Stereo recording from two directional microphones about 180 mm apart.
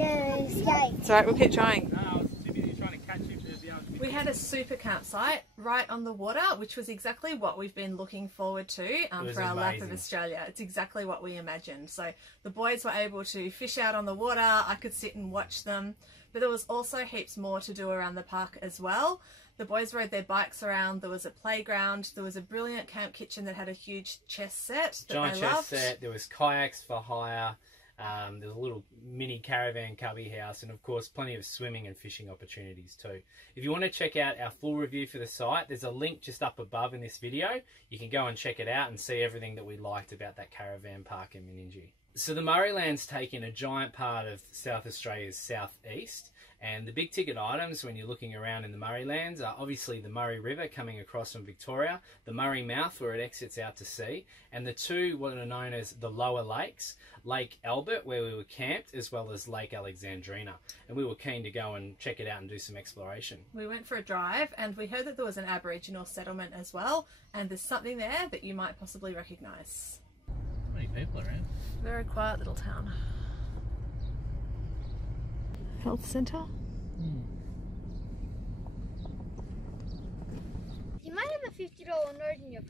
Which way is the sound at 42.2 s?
10° left (ahead or behind).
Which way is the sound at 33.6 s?
10° left (ahead or behind).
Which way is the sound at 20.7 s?
20° right (ahead or behind).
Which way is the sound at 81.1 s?
Centre (ahead or behind).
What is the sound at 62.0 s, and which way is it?
Speech, 10° left (ahead or behind).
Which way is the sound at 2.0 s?
75° left (ahead or behind).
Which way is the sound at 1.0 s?
5° right (ahead or behind).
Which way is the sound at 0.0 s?
15° left (ahead or behind).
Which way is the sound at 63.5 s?
20° right (ahead or behind).